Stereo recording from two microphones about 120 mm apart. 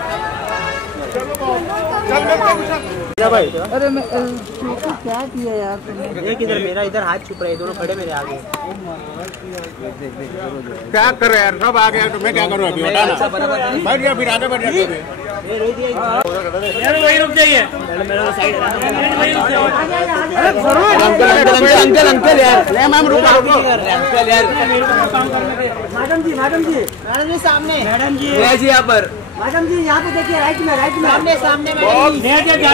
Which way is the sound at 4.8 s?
15° right (ahead or behind).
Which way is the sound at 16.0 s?
40° right (ahead or behind).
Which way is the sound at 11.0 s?
35° left (ahead or behind).